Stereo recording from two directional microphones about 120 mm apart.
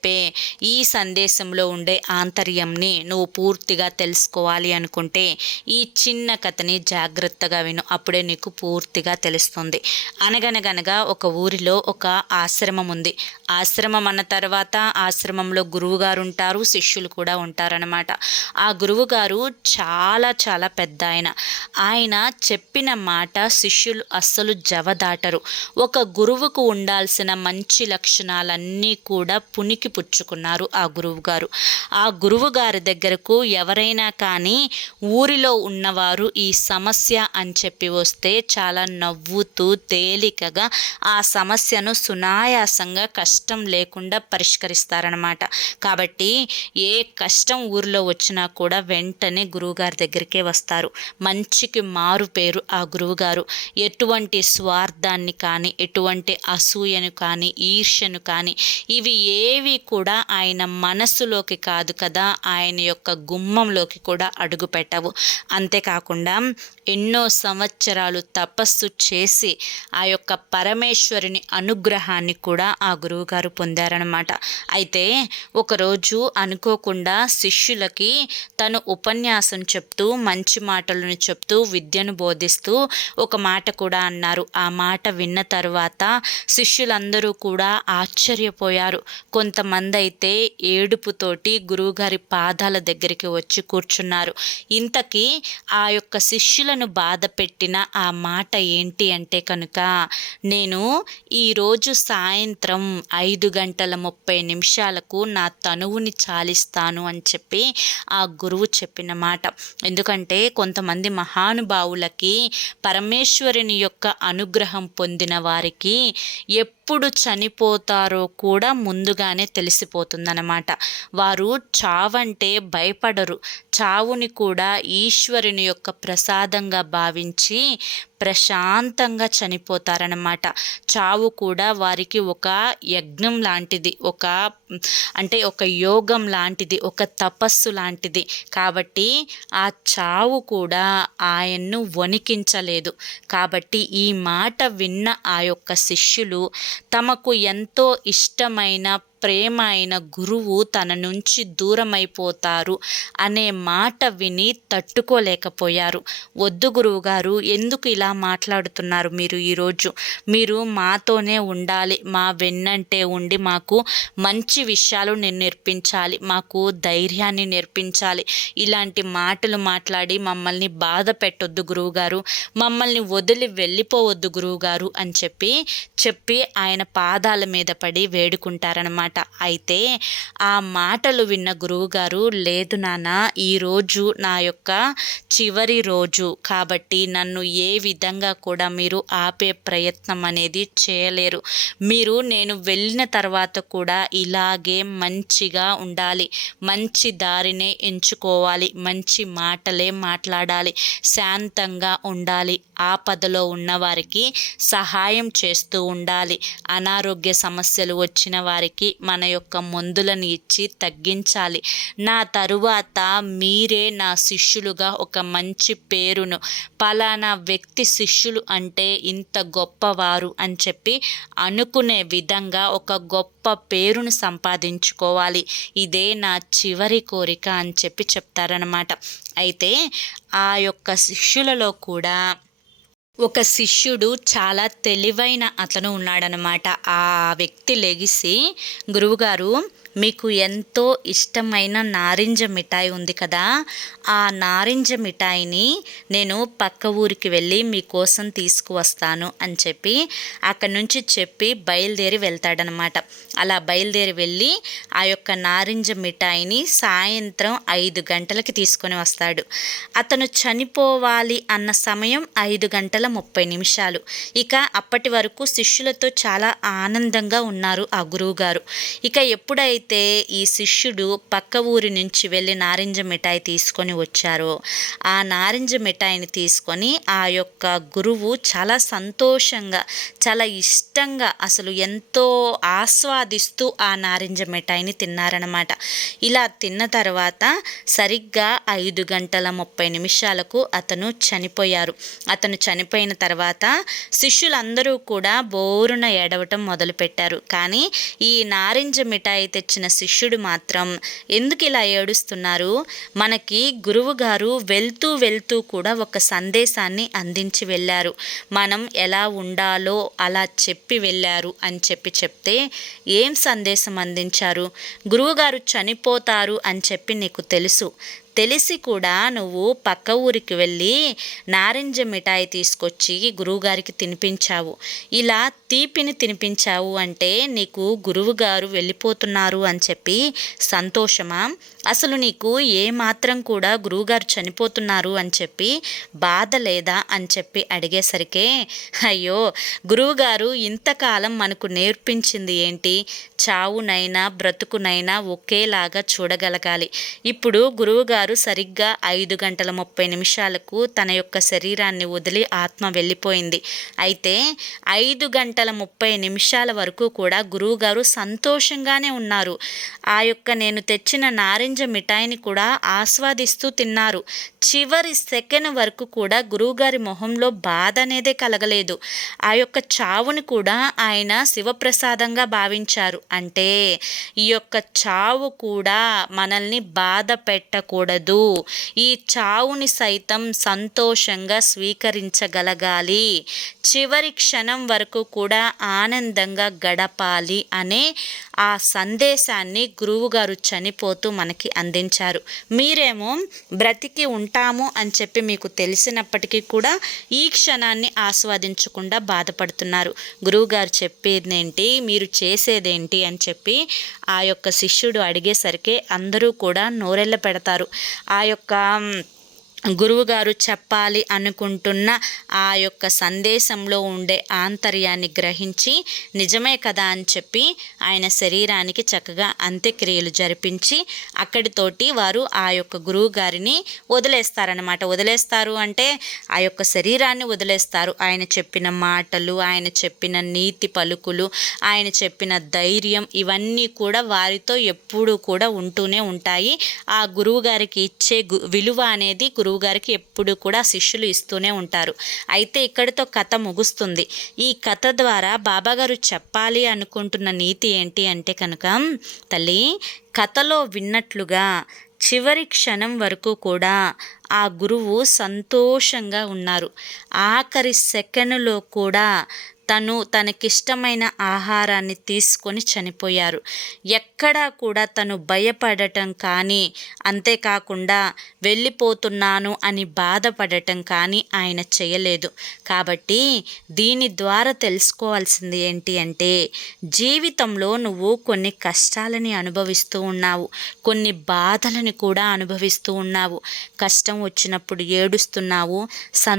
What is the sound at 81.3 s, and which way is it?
Speech, 45° right (ahead or behind).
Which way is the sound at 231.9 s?
30° right (ahead or behind).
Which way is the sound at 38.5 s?
30° right (ahead or behind).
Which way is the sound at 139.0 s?
15° right (ahead or behind).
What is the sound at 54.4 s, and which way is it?
Speech, 60° right (ahead or behind).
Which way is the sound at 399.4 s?
10° right (ahead or behind).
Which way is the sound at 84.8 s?
35° right (ahead or behind).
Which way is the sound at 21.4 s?
30° right (ahead or behind).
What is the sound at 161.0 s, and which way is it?
A woman's voice, 25° right (ahead or behind).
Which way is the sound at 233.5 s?
35° right (ahead or behind).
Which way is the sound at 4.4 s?
45° right (ahead or behind).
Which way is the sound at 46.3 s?
40° right (ahead or behind).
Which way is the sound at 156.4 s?
50° right (ahead or behind).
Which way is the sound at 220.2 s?
25° right (ahead or behind).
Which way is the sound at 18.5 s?
30° right (ahead or behind).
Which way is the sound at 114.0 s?
35° right (ahead or behind).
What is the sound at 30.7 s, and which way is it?
Speech, 40° right (ahead or behind).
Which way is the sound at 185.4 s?
25° right (ahead or behind).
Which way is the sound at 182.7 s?
10° left (ahead or behind).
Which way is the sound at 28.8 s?
35° right (ahead or behind).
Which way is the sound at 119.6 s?
10° right (ahead or behind).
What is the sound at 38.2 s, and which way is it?
Speech, 45° right (ahead or behind).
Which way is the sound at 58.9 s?
40° right (ahead or behind).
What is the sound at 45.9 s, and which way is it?
Speech, 40° right (ahead or behind).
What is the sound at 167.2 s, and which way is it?
A woman's voice, 15° right (ahead or behind).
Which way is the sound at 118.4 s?
50° right (ahead or behind).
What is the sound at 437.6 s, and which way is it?
Speech, 35° right (ahead or behind).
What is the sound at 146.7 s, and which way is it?
A woman's voice, 20° right (ahead or behind).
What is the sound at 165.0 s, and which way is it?
A woman's voice, 30° right (ahead or behind).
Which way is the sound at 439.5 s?
35° right (ahead or behind).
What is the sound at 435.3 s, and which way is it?
Speech, 10° right (ahead or behind).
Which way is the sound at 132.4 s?
25° right (ahead or behind).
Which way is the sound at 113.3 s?
50° right (ahead or behind).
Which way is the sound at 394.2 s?
Centre (ahead or behind).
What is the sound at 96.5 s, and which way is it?
Speech, 45° right (ahead or behind).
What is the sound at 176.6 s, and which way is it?
A woman's voice, 30° right (ahead or behind).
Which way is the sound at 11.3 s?
45° right (ahead or behind).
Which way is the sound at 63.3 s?
25° right (ahead or behind).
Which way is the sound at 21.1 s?
50° right (ahead or behind).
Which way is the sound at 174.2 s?
15° right (ahead or behind).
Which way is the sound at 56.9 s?
30° right (ahead or behind).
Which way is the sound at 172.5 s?
35° right (ahead or behind).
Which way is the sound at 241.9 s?
15° right (ahead or behind).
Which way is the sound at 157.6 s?
35° right (ahead or behind).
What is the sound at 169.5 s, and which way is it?
A woman's voice, 20° right (ahead or behind).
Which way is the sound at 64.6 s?
35° right (ahead or behind).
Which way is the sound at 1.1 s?
15° right (ahead or behind).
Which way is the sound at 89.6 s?
15° right (ahead or behind).